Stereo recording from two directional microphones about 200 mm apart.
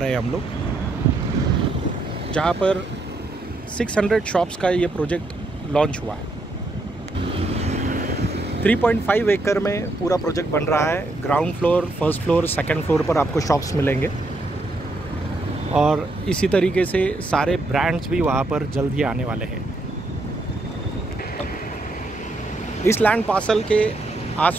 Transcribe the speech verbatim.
है हम लोग, जहाँ पर छह सौ शॉप्स का ये प्रोजेक्ट लॉन्च हुआ है। तीन पॉइंट पाँच एकड़ में पूरा प्रोजेक्ट बन रहा है। Ground floor, first floor, second floor पर आपको शॉप्स मिलेंगे और इसी तरीके से सारे ब्रांड्स भी वहाँ पर जल्द ही आने वाले हैं। इस लैंड पार्सल के आस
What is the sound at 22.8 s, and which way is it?
Speech, 10° left (ahead or behind).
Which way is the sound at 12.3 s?
10° left (ahead or behind).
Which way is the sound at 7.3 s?
30° right (ahead or behind).